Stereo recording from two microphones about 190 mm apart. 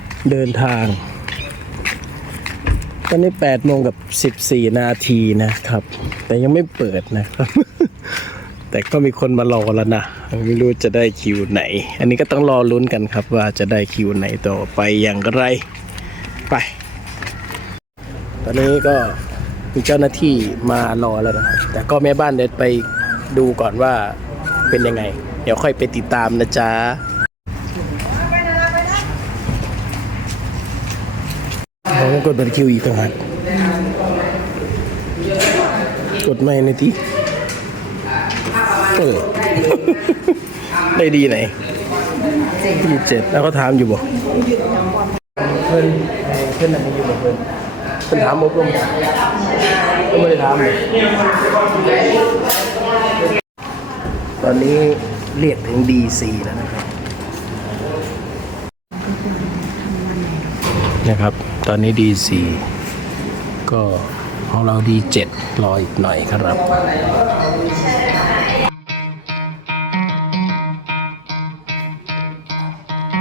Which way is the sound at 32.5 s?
15° right (ahead or behind).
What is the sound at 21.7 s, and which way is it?
Speech, 10° right (ahead or behind).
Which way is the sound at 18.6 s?
Centre (ahead or behind).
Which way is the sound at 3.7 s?
20° right (ahead or behind).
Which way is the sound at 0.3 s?
15° right (ahead or behind).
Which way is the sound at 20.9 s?
20° right (ahead or behind).